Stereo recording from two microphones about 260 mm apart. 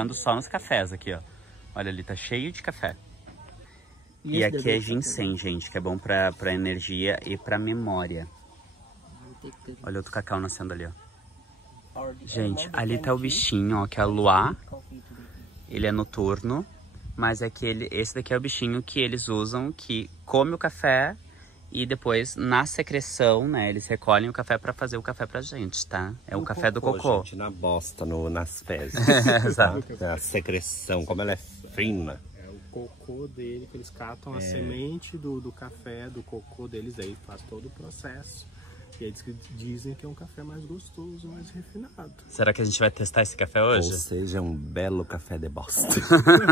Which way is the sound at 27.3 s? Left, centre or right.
Left.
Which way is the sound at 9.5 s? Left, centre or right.
Centre.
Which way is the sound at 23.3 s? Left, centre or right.
Centre.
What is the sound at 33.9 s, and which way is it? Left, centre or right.
Speech, centre.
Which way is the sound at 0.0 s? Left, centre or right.
Centre.